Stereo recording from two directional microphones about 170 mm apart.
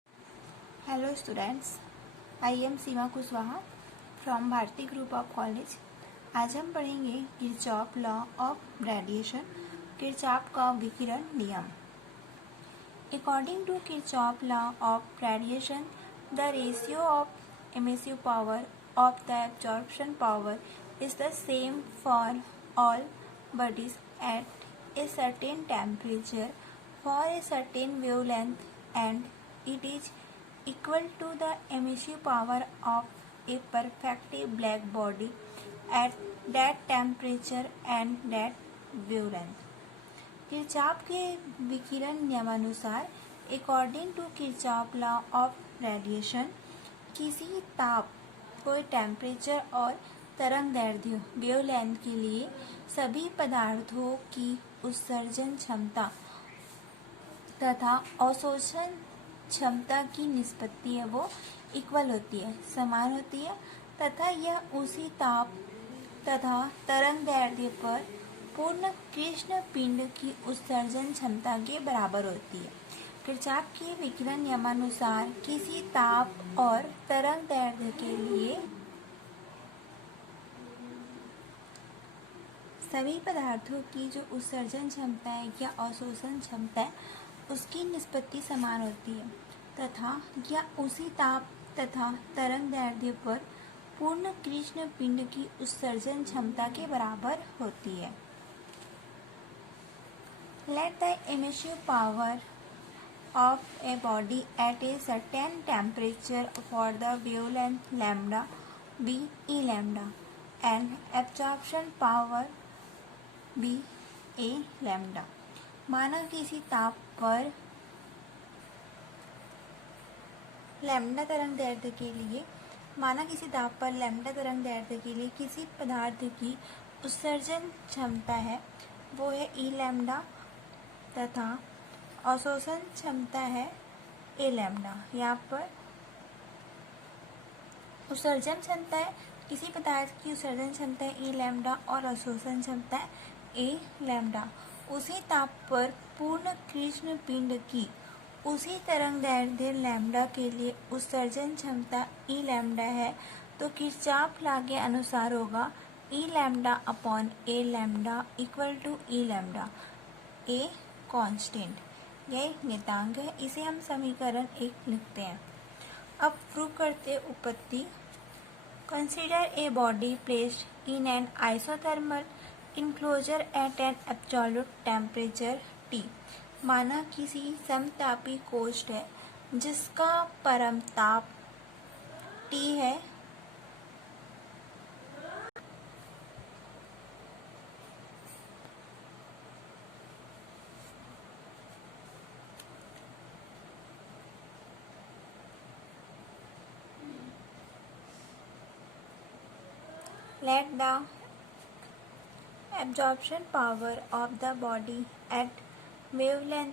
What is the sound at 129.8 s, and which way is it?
A woman's voice, 15° right (ahead or behind).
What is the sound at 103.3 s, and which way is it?
A woman's voice, 20° right (ahead or behind).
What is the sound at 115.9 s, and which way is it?
A woman's voice, 25° right (ahead or behind).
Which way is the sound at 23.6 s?
15° right (ahead or behind).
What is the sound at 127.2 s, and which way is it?
A woman's voice, 10° right (ahead or behind).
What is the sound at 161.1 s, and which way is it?
A woman's voice, 20° right (ahead or behind).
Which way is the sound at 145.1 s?
20° right (ahead or behind).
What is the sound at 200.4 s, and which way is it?
A woman's voice, 20° right (ahead or behind).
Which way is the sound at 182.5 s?
20° right (ahead or behind).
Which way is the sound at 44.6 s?
15° right (ahead or behind).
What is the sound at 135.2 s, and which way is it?
A woman's voice, 10° right (ahead or behind).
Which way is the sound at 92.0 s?
25° right (ahead or behind).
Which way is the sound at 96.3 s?
20° right (ahead or behind).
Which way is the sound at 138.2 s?
20° right (ahead or behind).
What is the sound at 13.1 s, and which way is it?
A woman's voice, 15° right (ahead or behind).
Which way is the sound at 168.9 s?
15° right (ahead or behind).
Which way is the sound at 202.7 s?
20° right (ahead or behind).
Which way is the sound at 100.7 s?
20° right (ahead or behind).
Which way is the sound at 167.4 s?
20° right (ahead or behind).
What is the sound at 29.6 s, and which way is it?
A woman's voice, 15° right (ahead or behind).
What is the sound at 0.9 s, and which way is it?
A woman's voice, 15° right (ahead or behind).